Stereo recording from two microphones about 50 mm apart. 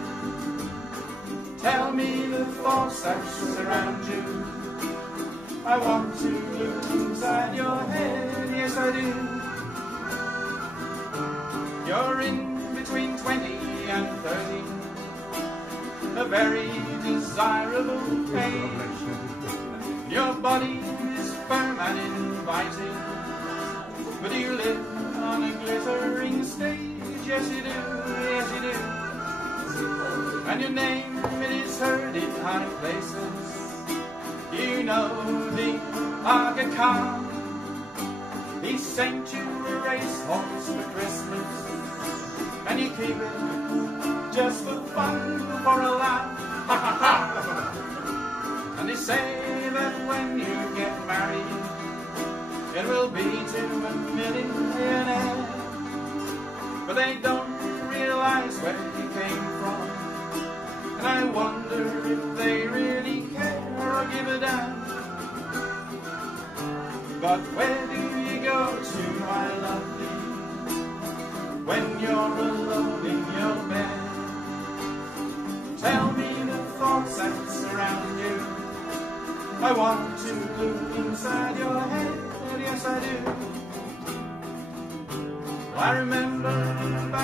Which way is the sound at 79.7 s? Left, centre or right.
Centre.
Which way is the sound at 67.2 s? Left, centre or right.
Centre.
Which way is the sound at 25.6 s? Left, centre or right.
Right.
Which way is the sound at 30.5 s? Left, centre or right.
Centre.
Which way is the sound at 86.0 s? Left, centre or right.
Right.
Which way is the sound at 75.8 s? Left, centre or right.
Centre.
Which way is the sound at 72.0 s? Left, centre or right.
Right.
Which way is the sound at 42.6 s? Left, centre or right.
Centre.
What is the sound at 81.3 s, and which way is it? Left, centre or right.
Music, centre.